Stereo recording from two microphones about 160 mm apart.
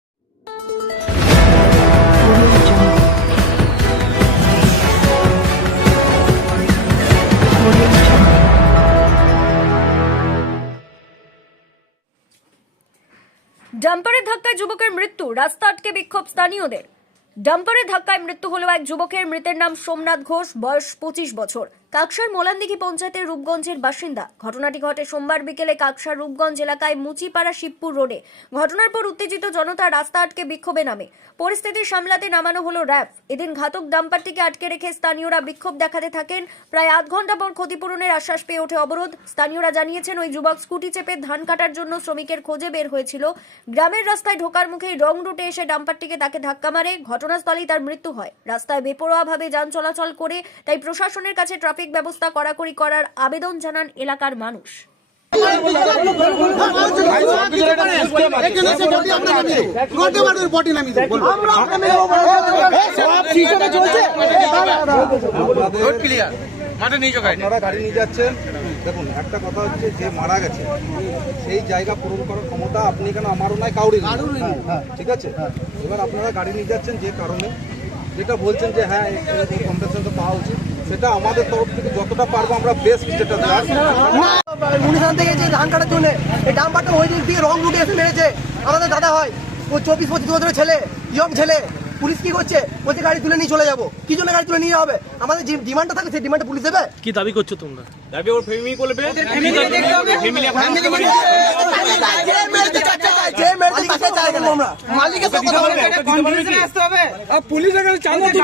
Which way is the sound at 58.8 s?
10° left (ahead or behind).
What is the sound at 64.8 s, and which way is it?
Speech, 15° left (ahead or behind).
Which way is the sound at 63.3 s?
30° right (ahead or behind).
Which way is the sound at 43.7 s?
20° left (ahead or behind).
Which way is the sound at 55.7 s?
90° right.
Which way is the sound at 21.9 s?
20° left (ahead or behind).